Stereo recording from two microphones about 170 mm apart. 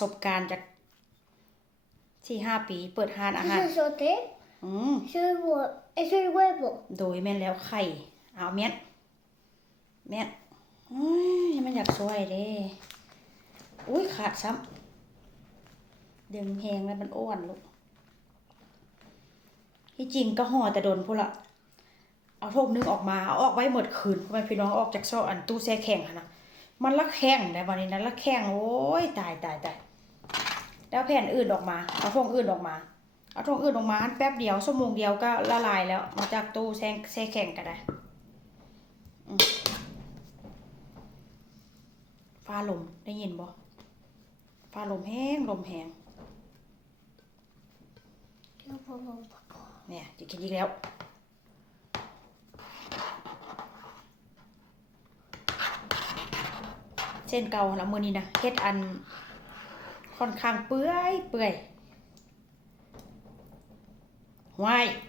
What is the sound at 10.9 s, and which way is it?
A woman's voice, 10° right (ahead or behind).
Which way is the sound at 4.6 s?
10° right (ahead or behind).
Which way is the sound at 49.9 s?
5° right (ahead or behind).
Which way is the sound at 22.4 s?
10° right (ahead or behind).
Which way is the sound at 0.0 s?
10° right (ahead or behind).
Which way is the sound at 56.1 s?
30° left (ahead or behind).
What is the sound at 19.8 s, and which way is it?
A woman's voice, 5° right (ahead or behind).